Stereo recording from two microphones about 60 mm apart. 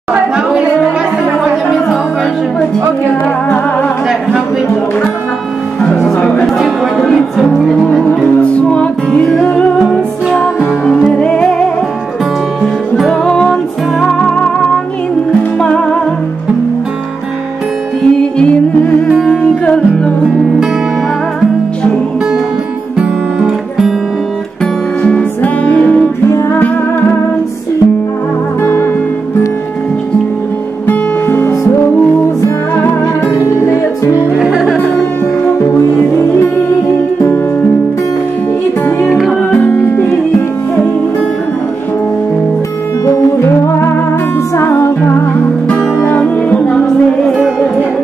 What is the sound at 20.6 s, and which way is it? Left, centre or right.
Music, centre.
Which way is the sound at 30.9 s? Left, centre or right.
Left.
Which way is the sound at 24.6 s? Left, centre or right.
Centre.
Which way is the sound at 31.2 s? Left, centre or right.
Left.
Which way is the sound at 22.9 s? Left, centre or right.
Centre.